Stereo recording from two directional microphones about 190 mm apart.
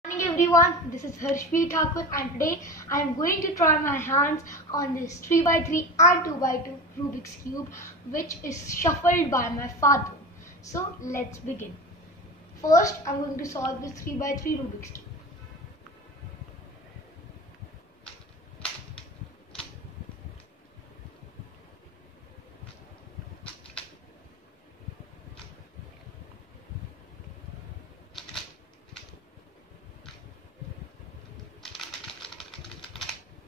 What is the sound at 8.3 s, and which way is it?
A woman's voice, 15° left (ahead or behind).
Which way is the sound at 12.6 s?
20° left (ahead or behind).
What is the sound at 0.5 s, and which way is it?
A woman's voice, 15° left (ahead or behind).